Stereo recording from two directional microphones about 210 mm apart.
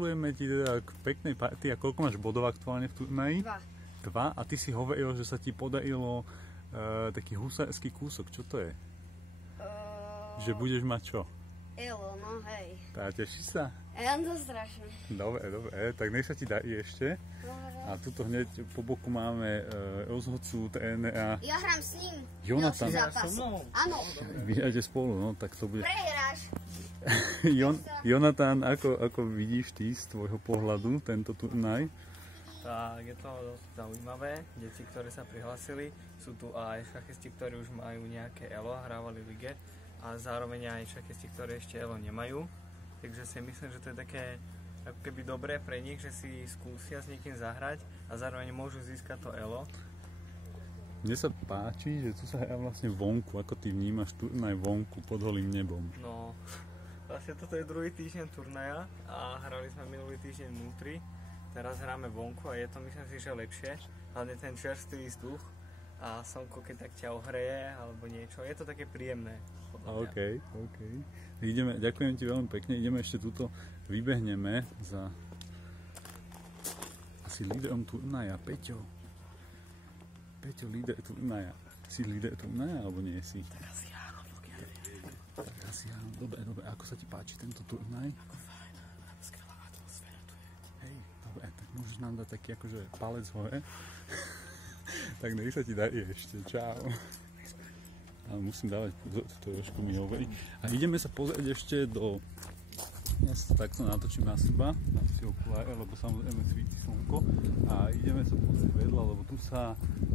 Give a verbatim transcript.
Budeme ti teda k peknej partii. A koľko máš bodov aktuálne v turnaji? Dva. Dva? A ty si hovoril, že sa ti podarilo uh, taký husársky kúsok. Čo to je? Uh... Že budeš mať čo? Elo, no hej. A tešíš sa? Ja to strašne. Dobre, dobre. Tak nech sa ti darí ešte. Dobre. A tuto hneď po boku máme uh, rozhodcu, trénera. Ja hrám s ním. Jonatan. Áno. Vy hráte spolu, no tak to bude. Prehráš. Jon, Jonatan, ako, ako vidíš ty z tvojho pohľadu tento turnaj? Tak je to dosť zaujímavé. Deti, ktoré sa prihlásili, sú tu aj šachisti, ktorí už majú nejaké elo a hrávali v lige. A zároveň aj šachisti, ktorí ešte elo nemajú. Takže si myslím, že to je také ako keby dobré pre nich, že si skúsia s niekým zahrať a zároveň môžu získať to elo. Mne sa páči, že tu sa hrá vlastne vonku. Ako ty vnímaš turnaj vonku pod holým nebom? No, vlastne toto je druhý týždeň turnaja a hrali sme minulý týždeň vnútri. Teraz hráme vonku a je to, myslím si, že lepšie. Hlavne ten čerstvý vzduch a slnko, keď tak ťa ohreje alebo niečo. Je to také príjemné. OK, OK. Ideme, ďakujem ti veľmi pekne. Ideme ešte tuto, vybehneme za asi líderom turnaja, Peťo. Peťo, líder turnaja. Si líder turnaja alebo nie si? Tak asi áno, pokiaľ neviem. Tak asi áno. Dobre, dobre. Ako sa ti páči tento turnaj? Ako fajn, skvelá atmosféra tu je. Hej, dobre, tak môžeš nám dať taký akože palec hore. Tak nech sa ti darí ešte. Čau. Ale musím dávať pozor, to trošku mi hovorí. A ideme sa pozrieť ešte do... Ja sa takto natočím na seba, dám si okuláre, lebo samozrejme svíti slnko. A ideme sa pozrieť vedľa, lebo tu sa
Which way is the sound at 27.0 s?
10° right (ahead or behind).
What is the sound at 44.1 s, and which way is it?
Music, 5° right (ahead or behind).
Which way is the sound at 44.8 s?
5° right (ahead or behind).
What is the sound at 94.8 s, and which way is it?
Speech, 15° right (ahead or behind).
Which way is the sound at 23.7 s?
20° right (ahead or behind).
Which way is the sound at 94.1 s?
10° right (ahead or behind).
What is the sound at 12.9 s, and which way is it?
Speech, 20° right (ahead or behind).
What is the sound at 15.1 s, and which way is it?
Speech, 15° right (ahead or behind).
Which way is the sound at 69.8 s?
20° right (ahead or behind).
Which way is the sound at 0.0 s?
20° right (ahead or behind).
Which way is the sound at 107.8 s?
5° left (ahead or behind).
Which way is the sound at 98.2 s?
20° right (ahead or behind).